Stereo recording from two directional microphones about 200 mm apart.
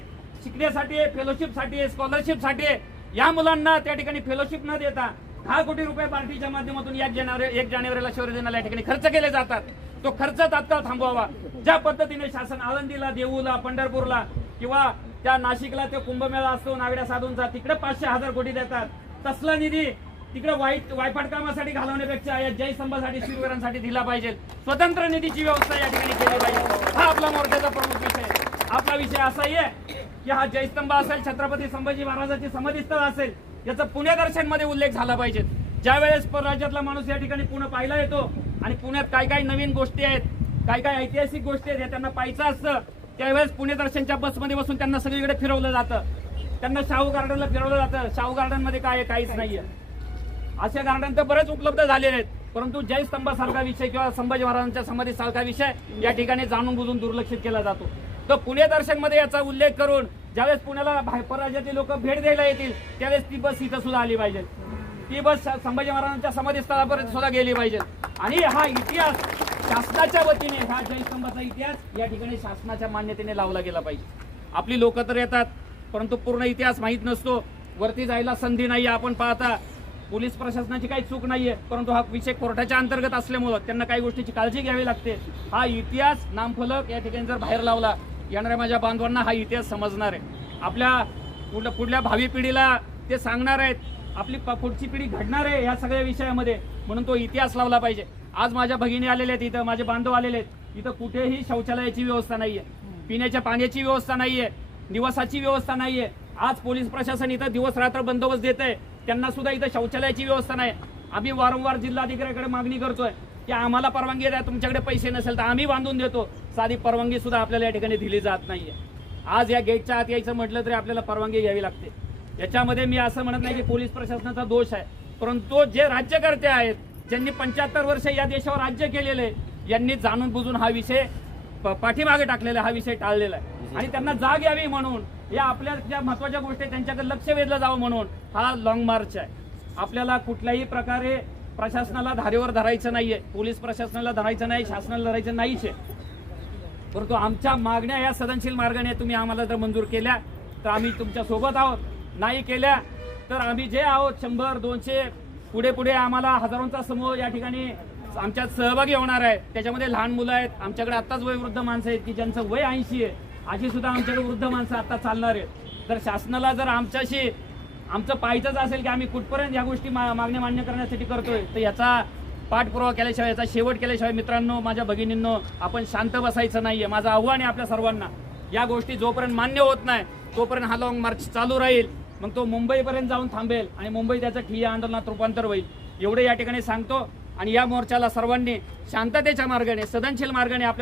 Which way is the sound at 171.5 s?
5° right (ahead or behind).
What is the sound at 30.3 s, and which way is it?
A man's voice, centre (ahead or behind).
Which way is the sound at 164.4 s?
Centre (ahead or behind).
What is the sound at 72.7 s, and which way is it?
A man's voice, 15° right (ahead or behind).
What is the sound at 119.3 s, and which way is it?
A man's voice, 5° right (ahead or behind).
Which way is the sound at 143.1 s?
5° right (ahead or behind).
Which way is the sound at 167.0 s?
5° right (ahead or behind).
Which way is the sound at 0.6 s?
Centre (ahead or behind).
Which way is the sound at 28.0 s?
40° left (ahead or behind).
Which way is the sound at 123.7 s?
5° right (ahead or behind).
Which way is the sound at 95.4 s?
5° right (ahead or behind).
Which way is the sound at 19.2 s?
Centre (ahead or behind).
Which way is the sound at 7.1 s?
10° right (ahead or behind).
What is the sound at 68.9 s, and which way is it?
Speech, 50° left (ahead or behind).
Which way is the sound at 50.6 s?
5° right (ahead or behind).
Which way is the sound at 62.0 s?
10° right (ahead or behind).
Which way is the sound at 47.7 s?
Centre (ahead or behind).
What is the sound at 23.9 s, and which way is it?
A man's voice, centre (ahead or behind).